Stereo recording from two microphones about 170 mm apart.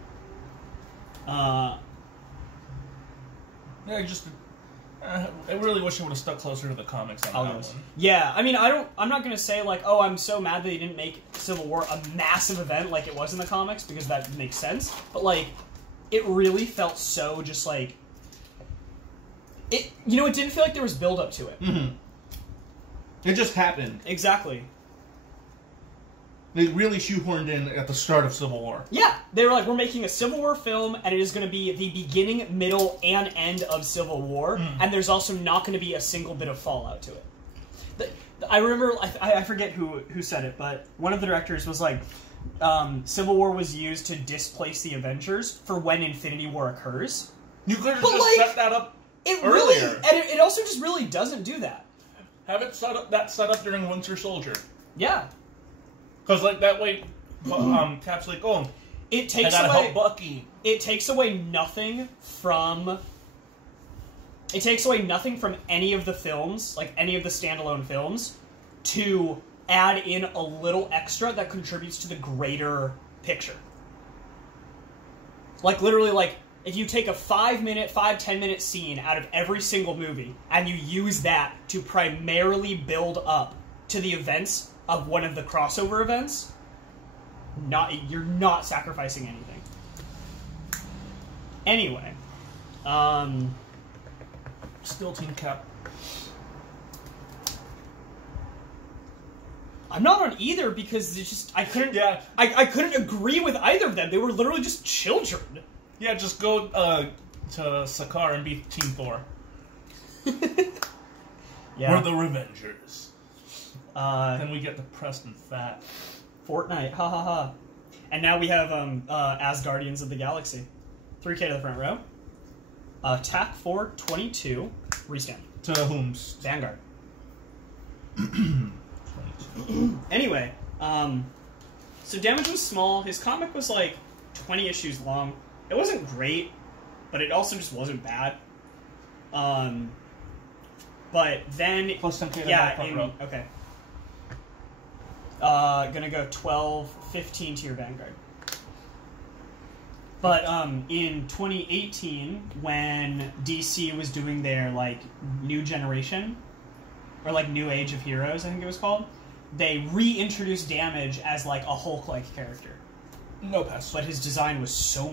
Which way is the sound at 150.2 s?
30° left (ahead or behind).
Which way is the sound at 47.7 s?
50° right (ahead or behind).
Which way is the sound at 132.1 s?
50° left (ahead or behind).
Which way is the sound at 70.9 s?
30° left (ahead or behind).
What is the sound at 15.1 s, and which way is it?
Speech, 30° left (ahead or behind).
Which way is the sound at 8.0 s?
35° left (ahead or behind).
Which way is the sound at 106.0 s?
50° right (ahead or behind).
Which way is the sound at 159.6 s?
25° left (ahead or behind).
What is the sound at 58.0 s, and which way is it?
Speech, 45° right (ahead or behind).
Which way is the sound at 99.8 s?
35° left (ahead or behind).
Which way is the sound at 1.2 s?
45° left (ahead or behind).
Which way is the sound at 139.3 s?
50° left (ahead or behind).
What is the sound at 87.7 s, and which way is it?
Speech, 30° left (ahead or behind).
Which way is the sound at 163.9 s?
30° left (ahead or behind).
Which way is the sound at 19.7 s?
30° left (ahead or behind).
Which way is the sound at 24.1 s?
45° left (ahead or behind).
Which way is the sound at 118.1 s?
45° left (ahead or behind).